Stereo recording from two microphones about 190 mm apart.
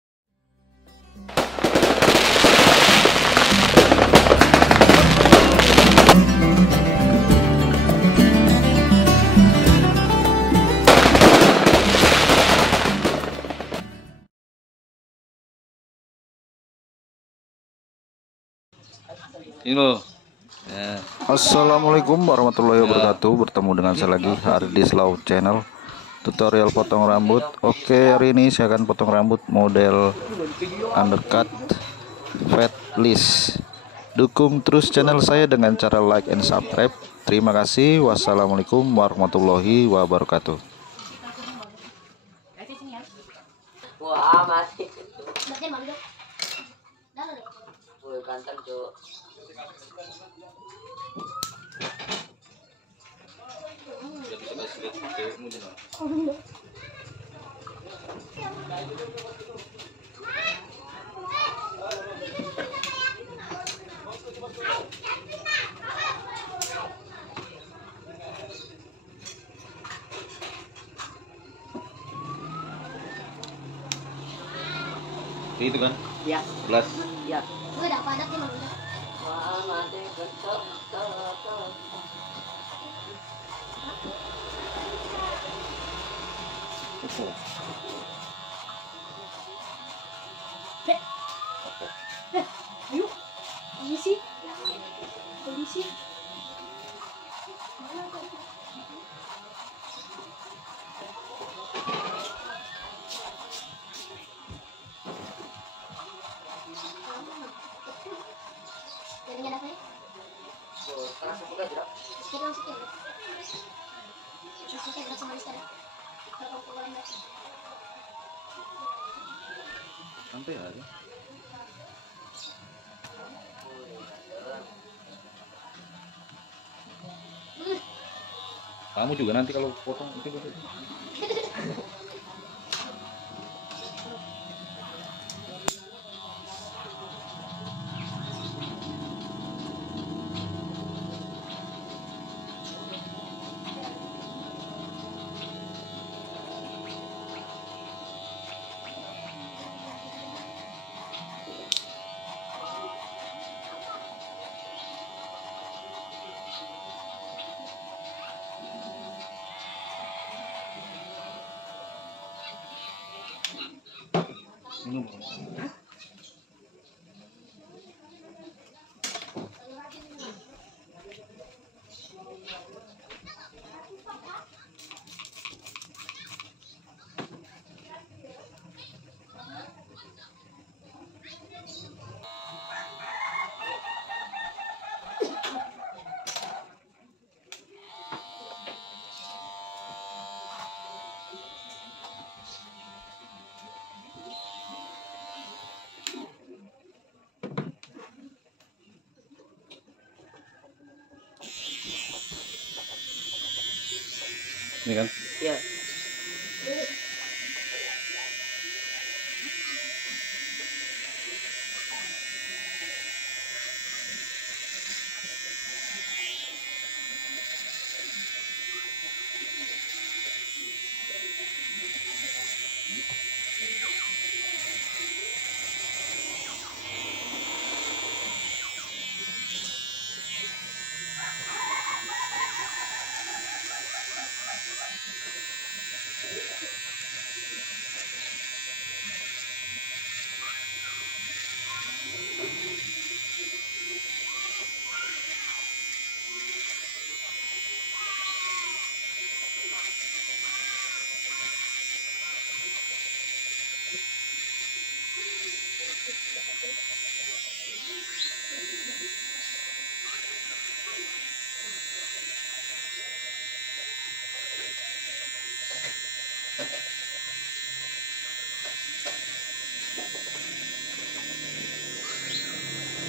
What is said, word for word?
Ini ya. Assalamualaikum warahmatullahi wabarakatuh. Bertemu dengan saya lagi Ardis Laut Channel, tutorial potong rambut. Oke, hari ini saya akan potong rambut model undercut fatless. Dukung terus channel saya dengan cara like and subscribe. Terima kasih. Wassalamualaikum warahmatullahi wabarakatuh. Wah, masih. Kantor tuh. Itu kan? Iya. Belas. Iya. Udah padat sih Bang. Wah, mati betul. Oh. Heh. Heh. Ayo. Polisi. Polisi. Sampai ada. Kamu juga nanti kalau potong itu betul. Minum. Ini kan? Iya.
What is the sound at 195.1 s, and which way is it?
Electric shaver, 10° right (ahead or behind).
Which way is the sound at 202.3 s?
25° right (ahead or behind).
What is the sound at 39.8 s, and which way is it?
Speech, 65° left (ahead or behind).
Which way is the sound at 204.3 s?
15° right (ahead or behind).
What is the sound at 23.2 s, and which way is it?
Speech, 65° left (ahead or behind).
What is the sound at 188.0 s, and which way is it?
Electric shaver, 25° left (ahead or behind).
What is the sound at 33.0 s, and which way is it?
Speech, 65° left (ahead or behind).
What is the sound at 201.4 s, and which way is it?
Electric shaver, 35° right (ahead or behind).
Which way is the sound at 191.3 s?
30° left (ahead or behind).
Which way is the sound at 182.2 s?
15° right (ahead or behind).